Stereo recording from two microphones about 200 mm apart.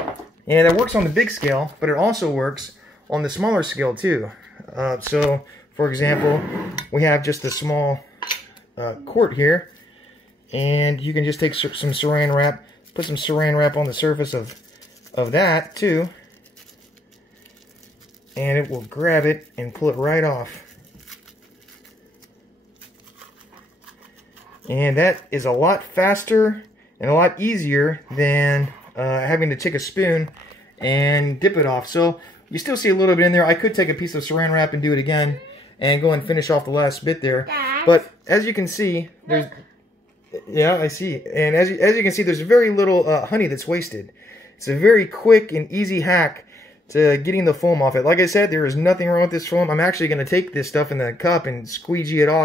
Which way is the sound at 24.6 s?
10° left (ahead or behind).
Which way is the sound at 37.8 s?
20° left (ahead or behind).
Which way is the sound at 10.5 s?
30° left (ahead or behind).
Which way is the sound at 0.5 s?
15° left (ahead or behind).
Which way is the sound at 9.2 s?
20° left (ahead or behind).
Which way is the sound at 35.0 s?
25° left (ahead or behind).